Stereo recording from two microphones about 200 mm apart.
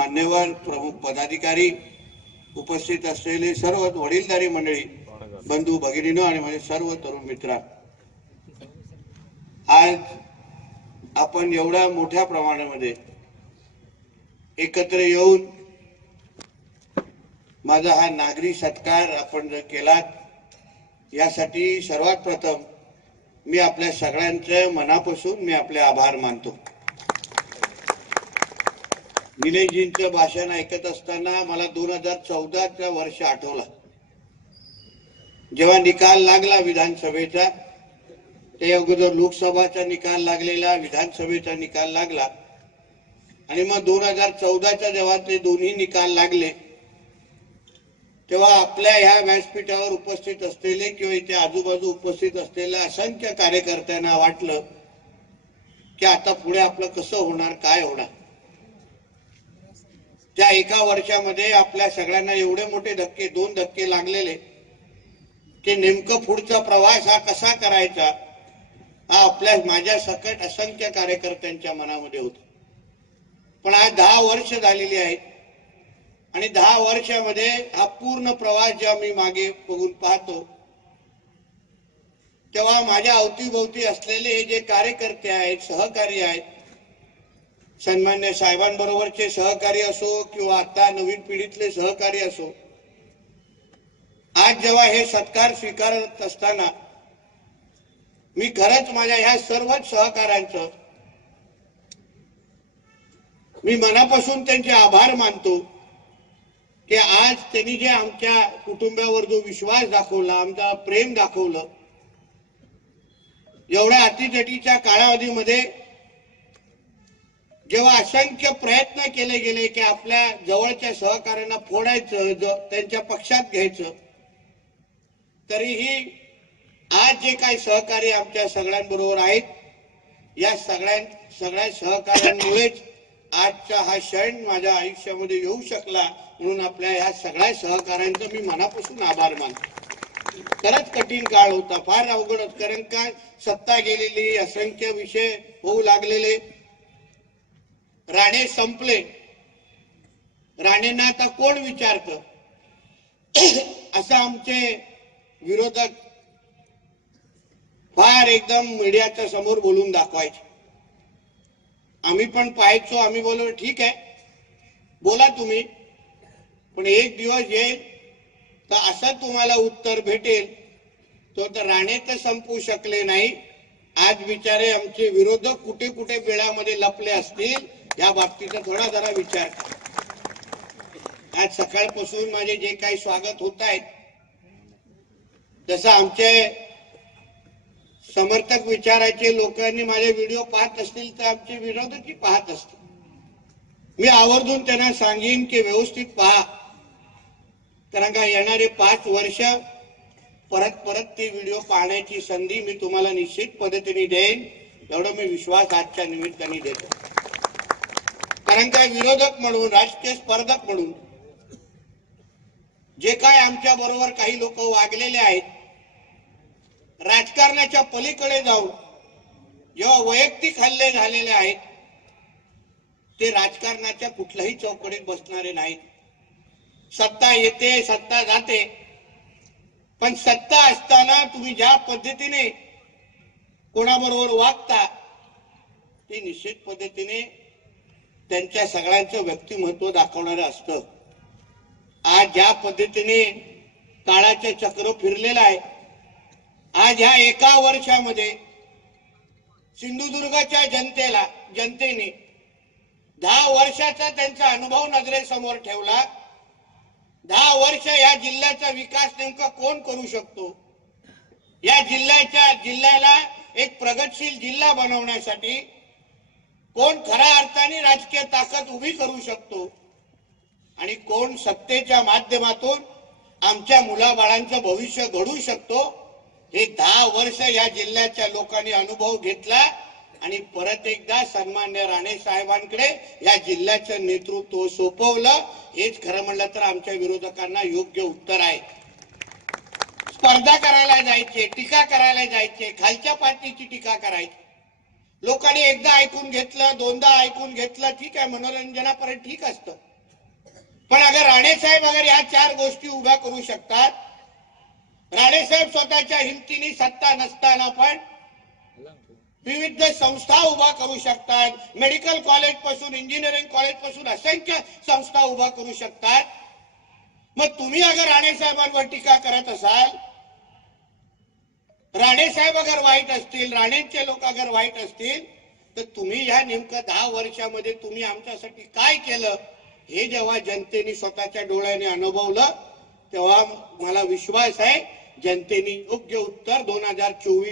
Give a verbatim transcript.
मान्यवर प्रमुख पदाधिकारी, उपस्थित असलेले सर्व वडीलधारी मंडळी, बंधू भगिनींनो आणि माझे सर्व तरुण मित्र, आज आपण एवढ्या मोठ्या प्रमाणामध्ये एकत्र येऊन माझा हा नागरी सत्कार आपण जर केलात, यासाठी सर्वात प्रथम मी आपल्या सगळ्यांचे मनापासून मी आपले आभार मानतो। निलेशजींचं भाषण ऐकत असताना मला दोन हजार चौदाचा वर्ष आठवला, जेव्हा निकाल लागला विधानसभेचा। ते अगोदर लोकसभाचा निकाल लागलेला, विधानसभेचा निकाल लागला, आणि मग दोन हजार चौदाचा जेव्हा ते दोन्ही निकाल लागले तेव्हा आपल्या ह्या व्यासपीठावर उपस्थित असलेले किंवा इथे आजूबाजू उपस्थित असलेल्या असंख्य कार्यकर्त्यांना वाटलं की आता पुढे आपलं कसं होणार, काय होणार। त्या एका वर्षामध्ये आपल्या सगळ्यांना एवढे मोठे धक्के, दोन धक्के लागलेले की नेमकं पुढचा प्रवास हा कसा करायचा, हा आपल्या माझ्या सकट असंख्य कार्यकर्त्यांच्या मनामध्ये होता। पण आज दहा वर्ष झालेली आहेत आणि दहा वर्षामध्ये हा पूर्ण प्रवास जेव्हा मी मागे बघून पाहतो तेव्हा माझ्या अवतीभोवती असलेले हे जे कार्यकर्ते आहेत, सहकारी आहेत, सन्मान्य साहेबांबरोबरचे सहकारी असो किंवा आता नवीन पिढीतले सहकारी असो, आज जेव्हा हे सत्कार स्वीकारत असताना मी खरंच माझ्या ह्या सर्वच सहकाऱ्यांचं मी मनापासून त्यांचे आभार मानतो की आज त्यांनी जे आमच्या कुटुंबावर जो विश्वास दाखवला, आमचा प्रेम दाखवलं, एवढ्या अतिजटीच्या कालावधीमध्ये जेव्हा असंख्य प्रयत्न केले गेले की आपल्या जवळच्या सहकार्यांना फोडायचं, त्यांच्या पक्षात घ्यायचं, तरीही आज जे काही सहकारी आमच्या सगळ्यांबरोबर आहेत, या सगळ्या सगळ्या सहकार्यांमुळेच आजचा हा क्षण माझ्या आयुष्यामध्ये येऊ शकला। म्हणून आपल्या ह्या सगळ्या सहकार्यांचा मी मनापासून आभार मानतो। खरंच कठीण काळ होता, फार अवघड होत, कारण का सत्ता गेलेली, असंख्य विषय होऊ लागलेले, राणे संपले, राणेंना आता कोण विचारतं असं आमचे विरोधक फार एकदम मीडियाच्या समोर बोलून दाखवायचे। आम्ही पण पाहायचो, आम्ही बोललो ठीक आहे बोला तुम्ही, पण एक दिवस येईल तर असं तुम्हाला उत्तर भेटेल तो तर राणे तर संपू शकले नाही. आज बिचारे आमचे विरोधक कुठे कुठे बिळामध्ये लपले असतील या बाबतीचा थोडा जरा विचार करा. आज सकाळपासून माझे जे काही स्वागत होत आहेत जसं आमचे समर्थक विचाराचे लोकांनी माझे व्हिडिओ पाहत असतील तर आमचे विरोधकही पाहत असतील. मी आवर्जून त्यांना सांगेन की व्यवस्थित पहा, कारण का येणारे पाच वर्ष परत परत ते व्हिडिओ पाहण्याची संधी मी तुम्हाला निश्चित पद्धतीने देईन, एवढा मी विश्वास आजच्या निमित्ताने देतो. कारण का विरोधक म्हणून, राजकीय स्पर्धक म्हणून जे काय आमच्या बरोबर काही लोक वागलेले आहेत, राजकारणाच्या पलीकडे जाऊन जेव्हा वैयक्तिक हल्ले झालेले आहेत ते राजकारणाच्या कुठल्याही चौकटीत बसणारे नाहीत. सत्ता येते, सत्ता जाते, पण सत्ता असताना तुम्ही ज्या पद्धतीने कोणाबरोबर वागता ते निश्चित पद्धतीने त्यांच्या सगळ्यांचं व्यक्तिमत्व दाखवणारं असतं. आज ज्या पद्धतीने काळाचं चक्र फिरलेलं आहे, आज ह्या एका वर्षामध्ये सिंधुदुर्गच्या जनतेला जनतेने दहा वर्षाचा त्यांचा अनुभव नजरेसमोर ठेवला. दहा वर्ष या जिल्ह्याचा विकास नेमका कोण करू शकतो, या जिल्ह्याच्या जिल्ह्याला एक प्रगतशील जिल्हा बनवण्यासाठी कोण खऱ्या अर्थाने राजकीय ताकद उभी करू शकतो आणि कोण सत्तेच्या माध्यमातून आमच्या मुलाबाळांचं भविष्य घडवू शकतो, हे दहा वर्ष या जिल्ह्याच्या लोकांनी अनुभव घेतला आणि परत एकदा सन्मान्य राणे साहेबांकडे या जिल्ह्याचं नेतृत्व सोपवलं. हेच खरं म्हणलं तर आमच्या विरोधकांना योग्य उत्तर आहे. स्पर्धा करायला जायचे, टीका करायला जायचे, खालच्या पातळीची टीका करायची. लोकांनी एकदा ऐकून घेतलं, दोनदा ऐकून घेतलं, ठीक आहे, मनोरंजनापर्यंत ठीक असतं. पण अगर राणे साहेब अगर या चार गोष्टी उभ्या करू शकतात, राणे साहेब स्वतःच्या हिमतीने सत्ता नसताना पण विविध संस्था उभा करू शकतात, मेडिकल कॉलेज पासून इंजिनिअरिंग कॉलेज पासून असंख्य संस्था उभा करू शकतात. मग तुम्ही अगर राणे साहेबांवर टीका करत असाल, राणे साहेब अगर वाईट असतील, राणेंचे लोक अगर वाईट असतील, तर तुम्ही या नेमकं दहा वर्षामध्ये तुम्ही आमच्यासाठी काय केलं हे जेव्हा जनतेने स्वतःच्या डोळ्याने अनुभवलं तेव्हा मला विश्वास आहे जनतेने योग्य उत्तर दोन हजार चोवीस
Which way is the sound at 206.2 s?
60° left (ahead or behind).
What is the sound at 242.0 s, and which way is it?
Speech, 65° left (ahead or behind).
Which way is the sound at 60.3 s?
70° left (ahead or behind).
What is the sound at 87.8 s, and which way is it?
A man's voice, 65° left (ahead or behind).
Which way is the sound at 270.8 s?
65° left (ahead or behind).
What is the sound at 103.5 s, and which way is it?
A man's voice, 60° left (ahead or behind).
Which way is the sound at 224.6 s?
50° left (ahead or behind).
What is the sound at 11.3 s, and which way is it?
A man's voice, 60° left (ahead or behind).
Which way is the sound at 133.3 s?
70° left (ahead or behind).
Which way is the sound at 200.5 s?
70° left (ahead or behind).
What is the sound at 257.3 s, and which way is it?
A man's voice, 65° left (ahead or behind).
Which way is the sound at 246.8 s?
60° left (ahead or behind).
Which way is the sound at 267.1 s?
65° left (ahead or behind).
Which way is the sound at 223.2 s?
70° left (ahead or behind).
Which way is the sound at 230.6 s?
65° left (ahead or behind).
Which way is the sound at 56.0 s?
65° left (ahead or behind).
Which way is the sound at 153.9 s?
65° left (ahead or behind).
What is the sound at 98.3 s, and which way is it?
A man's voice, 70° left (ahead or behind).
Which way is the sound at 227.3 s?
60° left (ahead or behind).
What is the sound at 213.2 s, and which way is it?
A man's voice, 70° left (ahead or behind).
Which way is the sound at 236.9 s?
65° left (ahead or behind).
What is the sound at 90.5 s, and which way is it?
A man's voice, 65° left (ahead or behind).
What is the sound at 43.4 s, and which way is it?
A man's voice, 70° left (ahead or behind).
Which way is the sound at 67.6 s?
65° left (ahead or behind).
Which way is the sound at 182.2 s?
65° left (ahead or behind).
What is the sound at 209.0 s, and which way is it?
A man's voice, 70° left (ahead or behind).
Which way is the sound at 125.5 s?
65° left (ahead or behind).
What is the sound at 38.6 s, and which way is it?
Speech, 65° left (ahead or behind).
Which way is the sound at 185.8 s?
65° left (ahead or behind).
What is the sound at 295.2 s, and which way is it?
A man's voice, 65° left (ahead or behind).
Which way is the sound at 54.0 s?
65° left (ahead or behind).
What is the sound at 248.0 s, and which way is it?
A man's voice, 65° left (ahead or behind).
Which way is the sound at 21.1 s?
65° left (ahead or behind).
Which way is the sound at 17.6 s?
70° left (ahead or behind).